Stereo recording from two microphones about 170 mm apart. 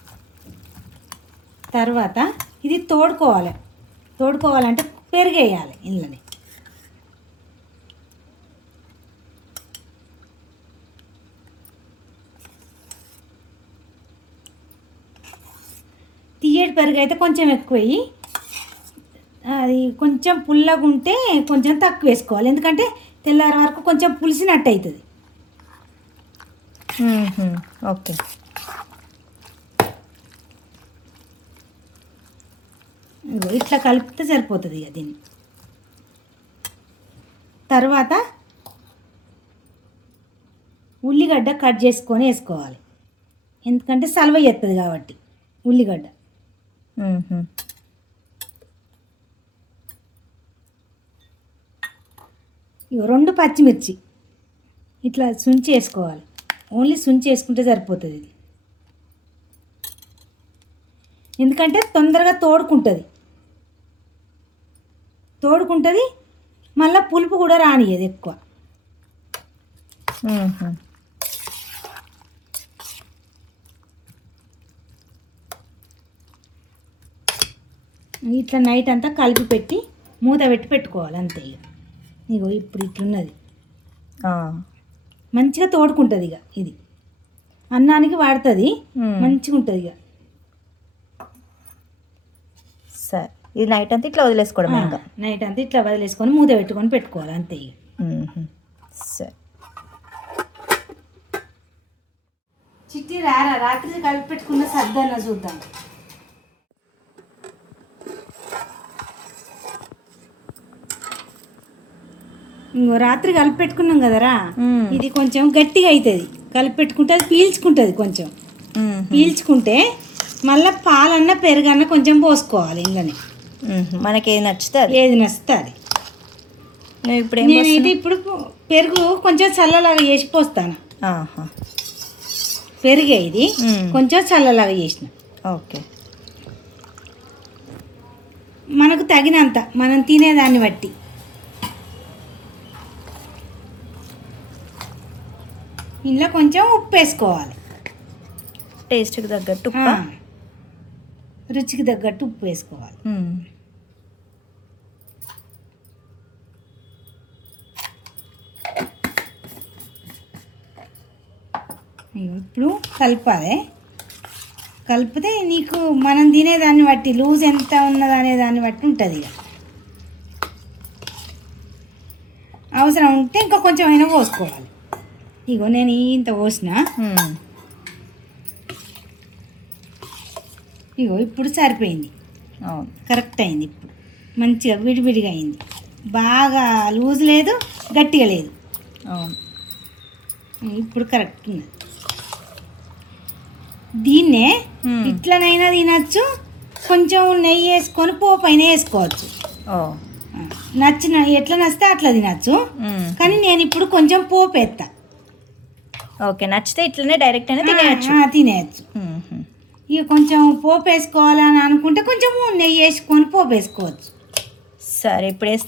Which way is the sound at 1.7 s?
35° right (ahead or behind).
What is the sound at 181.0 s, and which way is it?
Speech, 60° right (ahead or behind).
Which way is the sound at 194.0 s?
50° right (ahead or behind).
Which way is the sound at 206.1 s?
15° left (ahead or behind).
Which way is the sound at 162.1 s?
55° right (ahead or behind).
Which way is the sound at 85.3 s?
35° right (ahead or behind).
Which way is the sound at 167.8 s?
55° right (ahead or behind).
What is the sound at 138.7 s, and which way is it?
A woman's voice, 45° right (ahead or behind).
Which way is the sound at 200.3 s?
55° right (ahead or behind).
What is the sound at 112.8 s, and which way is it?
A woman's voice, 50° right (ahead or behind).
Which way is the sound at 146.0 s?
60° right (ahead or behind).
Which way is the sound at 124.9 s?
35° right (ahead or behind).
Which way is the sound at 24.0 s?
30° right (ahead or behind).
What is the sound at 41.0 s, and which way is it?
A woman's voice, 35° right (ahead or behind).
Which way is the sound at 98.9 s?
15° left (ahead or behind).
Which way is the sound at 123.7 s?
25° left (ahead or behind).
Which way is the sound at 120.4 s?
40° right (ahead or behind).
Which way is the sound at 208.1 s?
60° right (ahead or behind).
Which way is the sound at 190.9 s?
50° right (ahead or behind).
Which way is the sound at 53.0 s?
30° right (ahead or behind).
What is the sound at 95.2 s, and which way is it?
A woman's voice, 40° right (ahead or behind).